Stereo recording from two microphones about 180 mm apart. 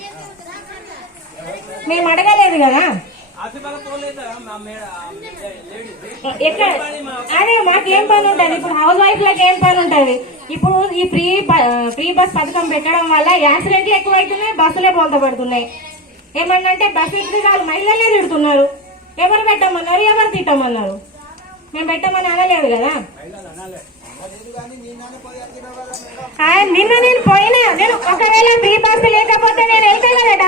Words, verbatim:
మేము అడగలేదు కదా. అదే మాకేం పని ఉంటది ఇప్పుడు, హౌస్ వైఫ్ లకు ఏం పని ఉంటది ఇప్పుడు? ఈ ఫ్రీ ఫ్రీ బస్ పథకం పెట్టడం వల్ల యాక్సిడెంట్లు ఎక్కువ అవుతున్నాయి, బస్సులే బోల్తా పడుతున్నాయి. ఏమన్నంటే బస్సు ఎక్కితే చాలు మహిళలే తిడుతున్నారు. ఎవరు పెట్టమన్నారు, ఎవరు తిట్టమన్నారు? మేము పెట్టమని అనలేదు కదా. నిన్న నేను పోయినా, నేను ఒకవేళ ఫ్రీ బస్ లేకపోతే నేను వెళ్తే కదా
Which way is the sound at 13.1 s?
30° left (ahead or behind).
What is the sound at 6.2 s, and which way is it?
A woman's voice, 35° left (ahead or behind).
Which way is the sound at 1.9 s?
40° left (ahead or behind).